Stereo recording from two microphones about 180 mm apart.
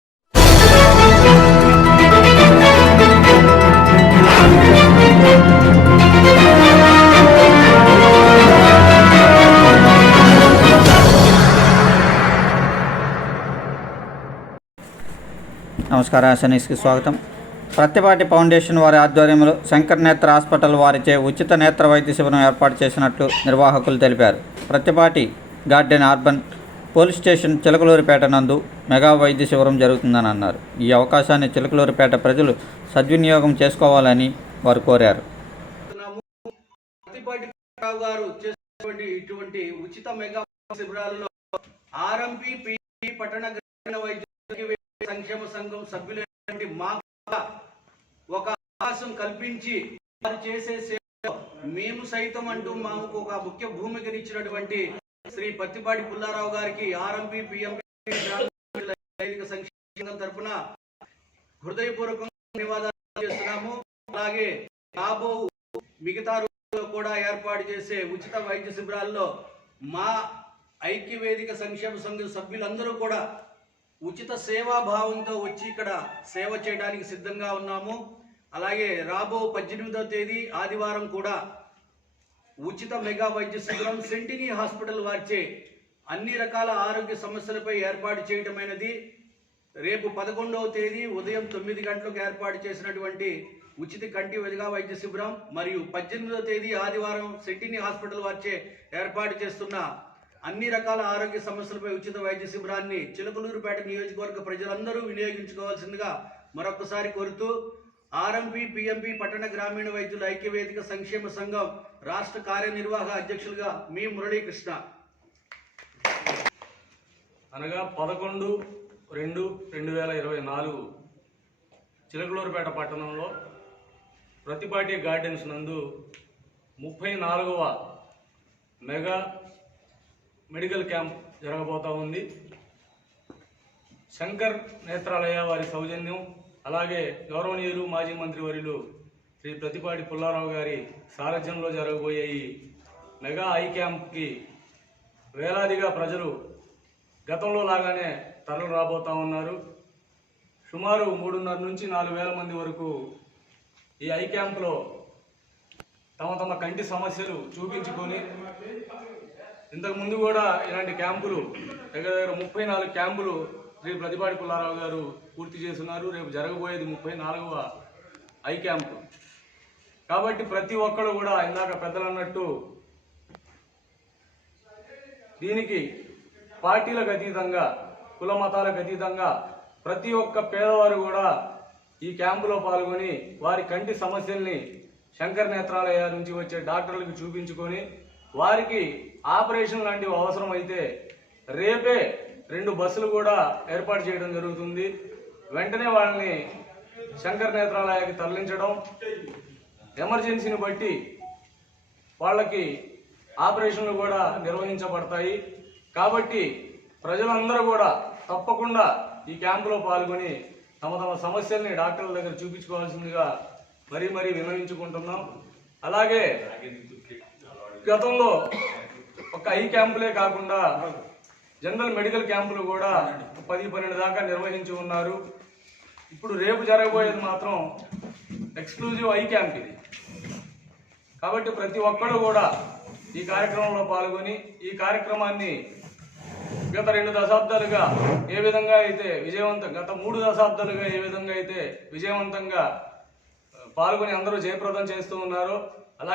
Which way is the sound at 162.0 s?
Centre (ahead or behind).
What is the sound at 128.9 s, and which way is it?
A man's voice, 10° left (ahead or behind).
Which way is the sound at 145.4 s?
Centre (ahead or behind).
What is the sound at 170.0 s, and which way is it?
A man's voice, 5° left (ahead or behind).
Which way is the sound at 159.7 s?
5° left (ahead or behind).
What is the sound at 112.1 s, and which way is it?
A man's voice, 10° right (ahead or behind).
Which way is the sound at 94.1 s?
5° right (ahead or behind).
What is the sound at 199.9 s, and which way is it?
A man's voice, 5° left (ahead or behind).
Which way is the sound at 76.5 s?
10° right (ahead or behind).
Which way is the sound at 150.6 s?
5° left (ahead or behind).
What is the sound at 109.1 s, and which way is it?
A man's voice, 5° right (ahead or behind).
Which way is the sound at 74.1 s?
30° right (ahead or behind).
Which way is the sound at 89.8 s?
5° right (ahead or behind).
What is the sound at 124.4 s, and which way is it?
A man's voice, 5° left (ahead or behind).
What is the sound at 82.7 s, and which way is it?
A man's voice, 5° right (ahead or behind).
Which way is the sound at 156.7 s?
10° left (ahead or behind).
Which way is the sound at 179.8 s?
10° left (ahead or behind).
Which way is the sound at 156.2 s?
10° left (ahead or behind).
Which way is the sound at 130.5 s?
10° left (ahead or behind).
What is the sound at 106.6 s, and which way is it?
A man's voice, 5° right (ahead or behind).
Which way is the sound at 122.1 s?
5° left (ahead or behind).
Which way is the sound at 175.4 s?
10° left (ahead or behind).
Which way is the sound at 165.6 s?
Centre (ahead or behind).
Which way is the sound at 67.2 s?
5° right (ahead or behind).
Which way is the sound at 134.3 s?
Centre (ahead or behind).